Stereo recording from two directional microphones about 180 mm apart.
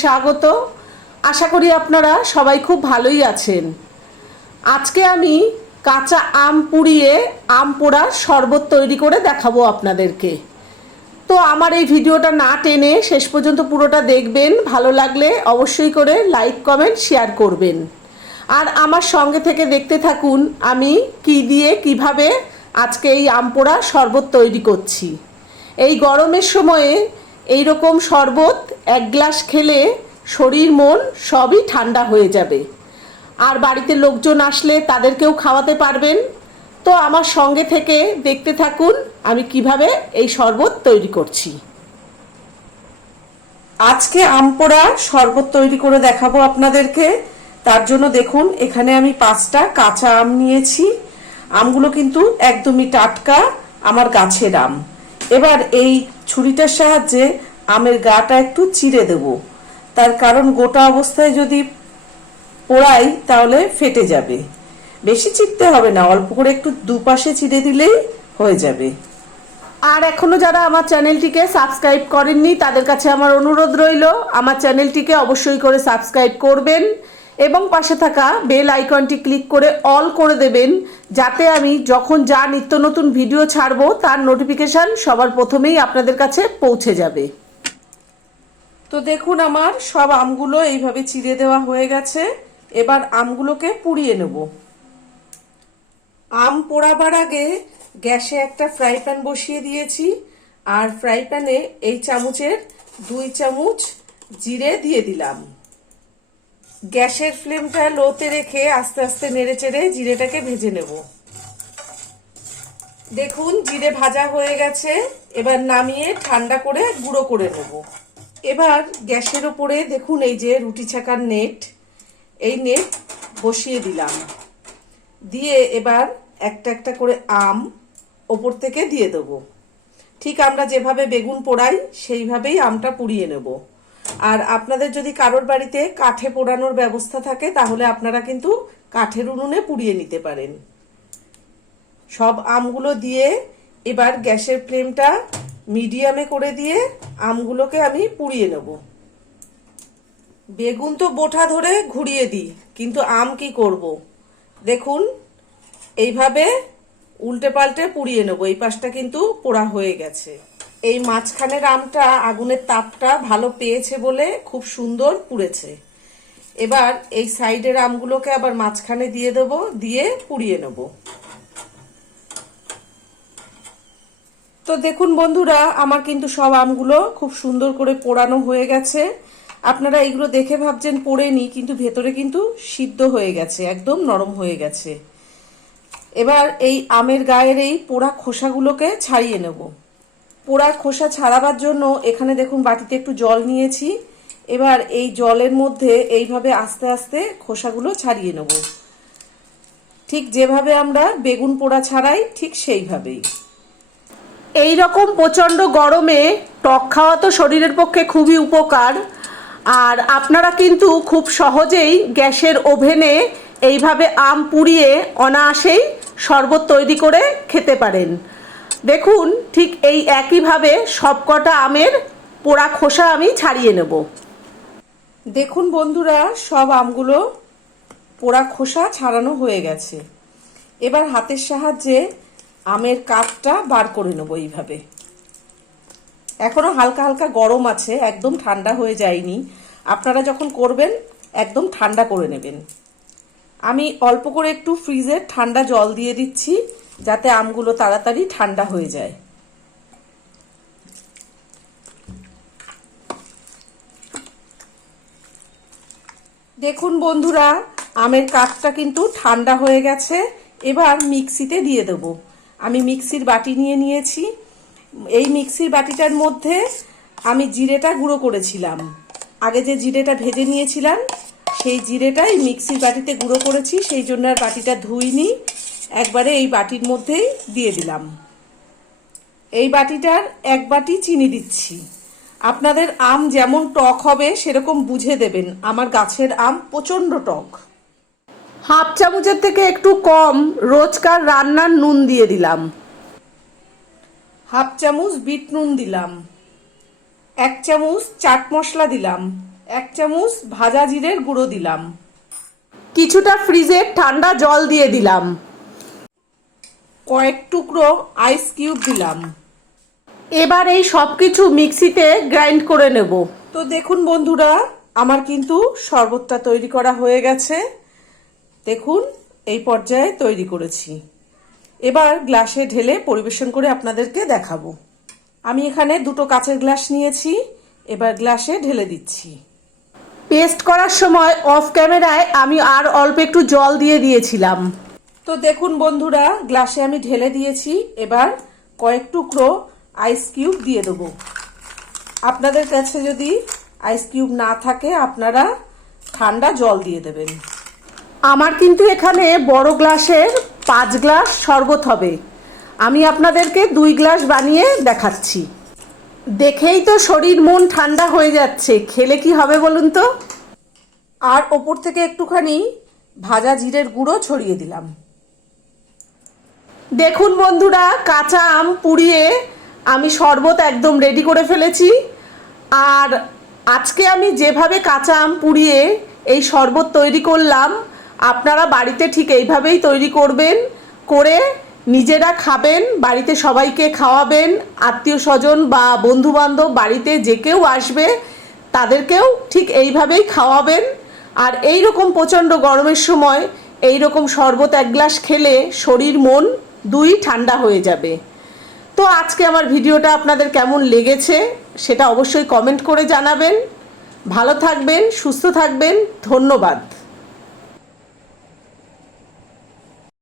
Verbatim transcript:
স্বাগত। আশা করি আপনারা সবাই খুব ভালোই আছেন। আজকে আমি কাঁচা আম পুড়িয়ে আম পোড়ার শরবত তৈরি করে দেখাবো আপনাদেরকে। তো আমার এই ভিডিওটা না টেনে শেষ পর্যন্ত পুরোটা দেখবেন। ভালো লাগলে অবশ্যই করে লাইক কমেন্ট শেয়ার করবেন, আর আমার সঙ্গে থেকে দেখতে থাকুন আমি কি দিয়ে কিভাবে আজকে এই আম পোড়া শরবত তৈরি করছি। এই গরমের সময়ে এই রকম শরবত এক গ্লাস খেলে শরীর মন সবই ঠান্ডা হয়ে যাবে, আর বাড়িতে লোকজন আসলে তাদেরকেও খাওয়াতে পারবেন। তো আমার সঙ্গে থেকে দেখতে থাকুন আমি কিভাবে এই শরবত তৈরি করছি। আজকে আম পোড়া শরবত তৈরি করে দেখাবো আপনাদেরকে। তার জন্য দেখুন এখানে আমি পাঁচটা কাঁচা আম নিয়েছি। আমগুলো কিন্তু একদমই টাটকা, আমার গাছের আম। এবার এই ছুরিটার সাহায্যে আমের গাটা একটু চিরে দেব, তার কারণ গোটা অবস্থায় যদি পোড়াই তাহলে ফেটে যাবে। বেশি চিরতে হবে না, অল্প করে একটু দুপাশে চিরে দিলেই হয়ে যাবে। আর এখনো যারা আমার চ্যানেলটিকে সাবস্ক্রাইব করেননি তাদের কাছে আমার অনুরোধ রইল, আমার চ্যানেলটিকে অবশ্যই করে সাবস্ক্রাইব করবেন এবং পাশে থাকা বেল আইকনটি ক্লিক করে অল করে দেবেন, যাতে আমি যখন যা নিত্য নতুন ভিডিও ছাড়বো তার নোটিফিকেশান সবার প্রথমেই আপনাদের কাছে পৌঁছে যাবে। তো দেখুন আমার সব আমগুলো এইভাবে চিড়ে দেওয়া হয়ে গেছে। এবার আমগুলোকে পুড়িয়ে নেব। আম পোড়াবার আগে গ্যাসে একটা ফ্রাই প্যান বসিয়ে দিয়েছি, আর ফ্রাই প্যানে এই চামচের দুই চামচ জিরে দিয়ে দিলাম। গ্যাসের ফ্লেমটা লোতে রেখে আস্তে আস্তে নেড়ে চেড়ে জিরেটাকে ভেজে নেব। দেখুন জিরে ভাজা হয়ে গেছে। এবার নামিয়ে ঠান্ডা করে গুঁড়ো করে নেব। এবার গ্যাসের ওপরে দেখুন এই যে রুটি ছাকার নেট, এই নেট বসিয়ে দিলাম। দিয়ে এবার একটা একটা করে আম ওপর থেকে দিয়ে দেব। ঠিক আমরা যেভাবে বেগুন পোড়াই সেইভাবেই আমটা পুড়িয়ে নেব। আর আপনাদের যদি কারোর বাড়িতে কাঠে পোড়ানোর ব্যবস্থা থাকে তাহলে আপনারা কিন্তু কাঠের উনুনে পুড়িয়ে নিতে পারেন। সব আমগুলো দিয়ে এবার গ্যাসের ফ্লেমটা মিডিয়ামে করে দিয়ে আমগুলোকে আমি পুড়িয়ে নেব। বেগুন তো বোটা ধরে ঘুরিয়ে দিই, কিন্তু আম কি করব, দেখুন এইভাবে উল্টে পাল্টে পুড়িয়ে নেব। এই পাশটা কিন্তু পোড়া হয়ে গেছে। এই মাঝখানের আমটা আগুনের তাপটা ভালো পেয়েছে বলে খুব সুন্দর পুড়েছে। এবার এই সাইডের আমগুলোকে আবার মাঝখানে দিয়ে দেব, দিয়ে পুড়িয়ে নেব। তো দেখুন বন্ধুরা আমার কিন্তু সব আমগুলো খুব সুন্দর করে পোড়ানো হয়ে গেছে। আপনারা এইগুলো দেখে ভাবছেন পোড়েনি, কিন্তু ভেতরে কিন্তু সিদ্ধ হয়ে গেছে, একদম নরম হয়ে গেছে। এবার এই আমের গায়ের এই পোড়া খোসাগুলোকে ছাড়িয়ে নেব। পোড়া খোসা ছাড়াবার জন্য এখানে দেখুন বাটিতে একটু জল নিয়েছি। এবার এই জলের মধ্যে এইভাবে আস্তে আস্তে খোসাগুলো ছাড়িয়ে নেব, ঠিক যেভাবে আমরা বেগুন পোড়া ছাড়াই ঠিক সেইভাবেই। এই রকম প্রচণ্ড গরমে টক খাওয়া তো শরীরের পক্ষে খুবই উপকার। আর আপনারা কিন্তু খুব সহজেই গ্যাসের ওভেনে এইভাবে আম পুড়িয়ে অনায়াসেই শরবত তৈরি করে খেতে পারেন। দেখুন ঠিক এই একইভাবে সবকটা আমের পোড়া খোসা আমি ছাড়িয়ে নেব। দেখুন বন্ধুরা, সব আমগুলো পোড়া খোসা ছাড়ানো হয়ে গেছে। এবার হাতের সাহায্যে আমের কাঠটা বার করে নেব এইভাবে। এখনো হালকা হালকা গরম আছে, একদম ঠান্ডা হয়ে যায়নি। আপনারা যখন করবেন একদম ঠান্ডা করে নেবেন। আমি অল্প করে একটু ফ্রিজে ঠান্ডা জল দিয়ে দিচ্ছি যাতে আমগুলো তাড়াতাড়ি ঠান্ডা হয়ে যায়। দেখুন বন্ধুরা, আমের কাঠটা কিন্তু ঠান্ডা হয়ে গেছে। এবার মিক্সিতে দিয়ে দেব। আমি মিক্সির বাটি নিয়ে নিয়েছি। এই মিক্সির বাটিটার মধ্যে আমি জিরেটা গুঁড়ো করেছিলাম, আগে যে জিরেটা ভেজে নিয়েছিলাম সেই জিরেটাই মিক্সির বাটিতে গুঁড়ো করেছি, সেই জন্য আর বাটিটা ধুইনি, একবারে এই বাটির মধ্যেই দিয়ে দিলাম। এই বাটিটার এক বাটি চিনি দিচ্ছি। আপনাদের আম যেমন টক হবে সেরকম বুঝে দেবেন। আমার গাছের আম প্রচণ্ড টক। হাফ চামচের থেকে একটু কম রোজকার রান্নার নুন দিয়ে দিলাম। হাফ চামচ বিট নুন দিলাম। এক চামচ চাট মশলা দিলাম। এক চামচ ভাজা জিরের গুঁড়ো দিলাম। কিছুটা ফ্রিজের ঠান্ডা জল দিয়ে দিলাম। কয়েক টুকরো আইস কিউব দিলাম। এবার এই সব কিছু মিক্সিতে গ্রাইন্ড করে নেব। তো দেখুন বন্ধুরা, আমার কিন্তু শরবতটা তৈরি করা হয়ে গেছে। দেখুন এই পর্যায়ে তৈরি করেছি। এবার গ্লাসে ঢেলে পরিবেশন করে আপনাদেরকে দেখাবো। আমি এখানে দুটো কাচের গ্লাস নিয়েছি, এবার গ্লাসে ঢেলে দিচ্ছি। পেস্ট করার সময় অফ ক্যামেরায় আমি আর অল্প একটু জল দিয়ে দিয়েছিলাম। তো দেখুন বন্ধুরা, গ্লাসে আমি ঢেলে দিয়েছি। এবার কয়েক টুকরো আইস কিউব দিয়ে দেবো। আপনাদের কাছে যদি আইস কিউব না থাকে আপনারা ঠান্ডা জল দিয়ে দেবেন। আমার কিন্তু এখানে বড় গ্লাসের পাঁচ গ্লাস শরবত হবে। আমি আপনাদেরকে দুই গ্লাস বানিয়ে দেখাচ্ছি। দেখেই তো শরীর মন ঠান্ডা হয়ে যাচ্ছে, খেলে কি হবে বলুন তো। আর ওপর থেকে একটুখানি ভাজা জিরের গুঁড়ো ছড়িয়ে দিলাম। দেখুন বন্ধুরা, কাঁচা আম পুড়িয়ে আমি শরবত একদম রেডি করে ফেলেছি। আর আজকে আমি যেভাবে কাঁচা আম পুড়িয়ে এই শরবত তৈরি করলাম, আপনারা বাড়িতে ঠিক এইভাবেই তৈরি করবেন, করে নিজেরা খাবেন, বাড়িতে সবাইকে খাওয়াবেন। আত্মীয় স্বজন বা বন্ধুবান্ধব বাড়িতে যে কেউ আসবে তাদেরকেও ঠিক এইভাবেই খাওয়াবেন। আর এই রকম প্রচণ্ড গরমের সময় এই রকম শরবত এক গ্লাস খেলে শরীর মন দুই ঠান্ডা হয়ে যাবে। তো আজকে আমার ভিডিওটা আপনাদের কেমন লেগেছে সেটা অবশ্যই কমেন্ট করে জানাবেন। ভালো থাকবেন, সুস্থ থাকবেন। ধন্যবাদ।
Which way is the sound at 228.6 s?
35° left (ahead or behind).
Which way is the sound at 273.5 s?
35° left (ahead or behind).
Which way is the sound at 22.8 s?
20° left (ahead or behind).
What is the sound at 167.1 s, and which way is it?
A woman's voice, 40° left (ahead or behind).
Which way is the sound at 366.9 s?
20° left (ahead or behind).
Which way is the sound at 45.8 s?
30° left (ahead or behind).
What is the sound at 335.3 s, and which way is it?
Speech, 35° left (ahead or behind).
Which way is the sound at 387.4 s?
20° left (ahead or behind).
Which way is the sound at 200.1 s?
35° left (ahead or behind).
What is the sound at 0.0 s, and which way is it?
A woman's voice, 20° left (ahead or behind).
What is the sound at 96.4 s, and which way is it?
A woman's voice, 55° left (ahead or behind).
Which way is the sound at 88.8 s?
30° left (ahead or behind).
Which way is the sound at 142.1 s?
40° left (ahead or behind).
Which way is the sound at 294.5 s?
35° left (ahead or behind).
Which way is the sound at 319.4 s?
35° left (ahead or behind).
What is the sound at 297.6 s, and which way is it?
A woman's voice, 35° left (ahead or behind).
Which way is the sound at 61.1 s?
40° left (ahead or behind).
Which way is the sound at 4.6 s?
25° left (ahead or behind).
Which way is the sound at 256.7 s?
25° left (ahead or behind).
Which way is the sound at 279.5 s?
35° left (ahead or behind).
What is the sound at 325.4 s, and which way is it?
Speech, 30° left (ahead or behind).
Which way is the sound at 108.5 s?
40° left (ahead or behind).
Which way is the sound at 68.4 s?
30° left (ahead or behind).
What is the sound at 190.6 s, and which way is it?
Speech, 35° left (ahead or behind).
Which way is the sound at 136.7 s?
35° left (ahead or behind).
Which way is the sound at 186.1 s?
40° left (ahead or behind).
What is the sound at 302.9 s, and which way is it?
A woman's voice, 20° left (ahead or behind).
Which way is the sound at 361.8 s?
20° left (ahead or behind).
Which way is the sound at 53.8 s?
30° left (ahead or behind).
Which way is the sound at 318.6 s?
35° left (ahead or behind).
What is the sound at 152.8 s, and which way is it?
Speech, 35° left (ahead or behind).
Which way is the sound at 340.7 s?
Centre (ahead or behind).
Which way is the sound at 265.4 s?
35° left (ahead or behind).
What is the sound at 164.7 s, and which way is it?
A woman's voice, 35° left (ahead or behind).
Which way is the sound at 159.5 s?
35° left (ahead or behind).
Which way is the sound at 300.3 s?
35° left (ahead or behind).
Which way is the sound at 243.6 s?
30° left (ahead or behind).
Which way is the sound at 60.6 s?
25° left (ahead or behind).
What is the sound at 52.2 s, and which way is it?
Speech, 30° left (ahead or behind).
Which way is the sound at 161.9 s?
40° left (ahead or behind).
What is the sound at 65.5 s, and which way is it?
Speech, 25° left (ahead or behind).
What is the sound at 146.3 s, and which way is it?
Speech, 40° left (ahead or behind).